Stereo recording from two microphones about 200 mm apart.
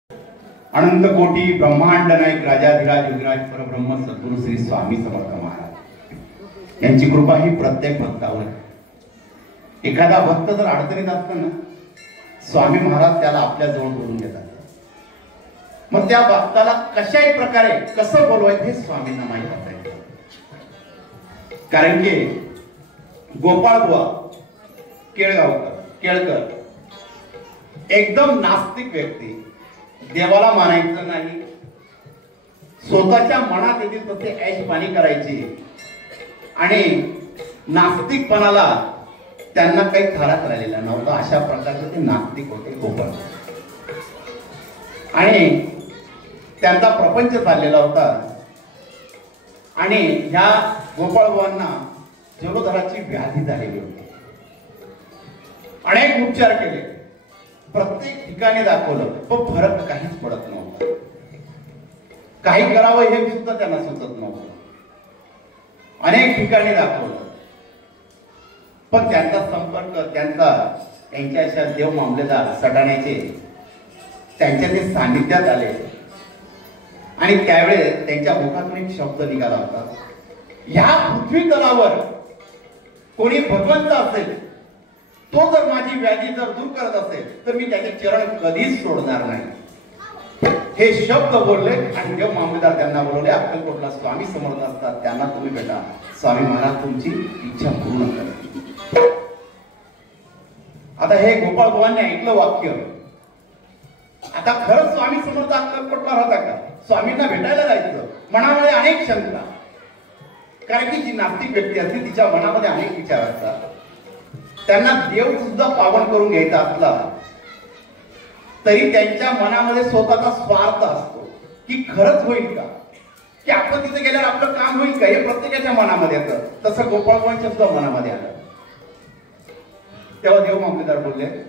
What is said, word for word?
अनंत कोटी ब्रह्मांड नायक राजाधिराज विराज परब्रह्म सद्गुरु श्री स्वामी समर्थ महाराज यांची कृपा ही प्रत्येक भक्तावर. एखादा भक्त जर अडचणीत असतो ना, स्वामी महाराज त्याला आपल्या जवळ बोलून घेतात. मग त्या भक्ताला कशाही प्रकारे कसं बोलवायचं हे स्वामींना माहित आहे. कारण की गोपाळ बुवा केळगावकर केळकर एकदम नास्तिक व्यक्ती, देवाला मानायचं नाही, स्वतःच्या मनात येतील तसे ऐश पाणी करायचे आणि नास्तिकपणाला त्यांना काही खराच राहिलेला नव्हता. अशा प्रकारचे ते नास्तिक होते गोपाळ. आणि त्यांचा प्रपंच चाललेला होता. आणि ह्या गोपाळबाबांना जलोदराची व्याधी झालेली होती. अनेक उपचार केले, प्रत्येक ठिकाणी दाखवलं, पण फरक काहीच पडत नव्हता. काही करावं हे सुद्धा त्यांना सुचत नव्हतं. अनेक ठिकाणी दाखवलं, पण त्यांचा संपर्क त्यांचा त्यांच्या अशा देव मामलेदार सटाण्याचे त्यांच्या ते सान्निध्यात आले. आणि त्यावेळेस त्यांच्या मुखातून एक शब्द निघाला होता, ह्या पृथ्वी तलावर कोणी भगवंत असेल, तो जर माझी व्याधी जर दूर करत असेल तर मी त्याचे चरण कधीच सोडणार नाही. हे शब्द बोलले आणि देव मामलेदार त्यांना बोलवले. अक्कलकोटला स्वामी समर्थ असतात, त्यांना तुम्ही भेटा, स्वामी महाराज तुमची इच्छा पूर्ण करतील. आता हे गोपाळ बुवांनी ऐकलं वाक्य. आता खरंच स्वामी समर्थ अक्कलकोटला राहता का, स्वामींना भेटायला जायचं, मनामध्ये अनेक शंका. कारण की जी नास्तिक व्यक्ती असते तिच्या मनामध्ये अनेक विचार असतात. त्यांना देव सुद्धा पावन करून घ्यायचा असला तरी त्यांच्या मनामध्ये स्वतःचा स्वार्थ असतो की खरंच होईल का, की आपण तिथे गेल्यावर आपलं काम होईल का, हे प्रत्येकाच्या मनामध्ये येतं. तसं गोपाळबाबांच्या सुद्धा मनामध्ये आलं. तेव्हा देव मामलेदार बोलले,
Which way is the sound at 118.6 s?
55° right (ahead or behind).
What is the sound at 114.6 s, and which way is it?
A man's voice, 50° right (ahead or behind).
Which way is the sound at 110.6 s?
50° right (ahead or behind).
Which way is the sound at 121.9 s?
55° right (ahead or behind).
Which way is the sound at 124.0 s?
55° right (ahead or behind).